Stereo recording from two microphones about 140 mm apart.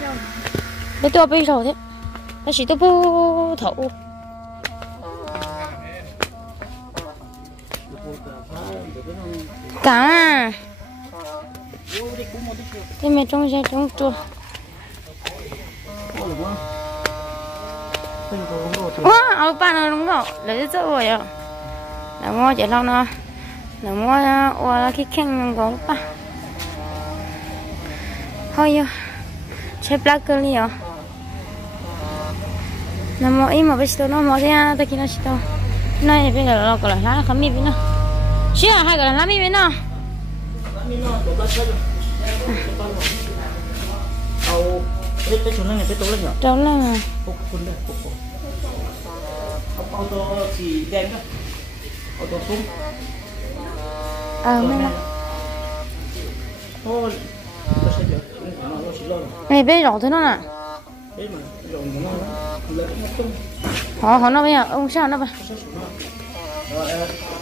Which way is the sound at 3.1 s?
55° left (ahead or behind).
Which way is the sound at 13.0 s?
35° left (ahead or behind).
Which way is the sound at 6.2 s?
15° right (ahead or behind).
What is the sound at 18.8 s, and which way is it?
Speech, 25° left (ahead or behind).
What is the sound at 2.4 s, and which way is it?
Speech, 55° left (ahead or behind).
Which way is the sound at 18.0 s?
10° left (ahead or behind).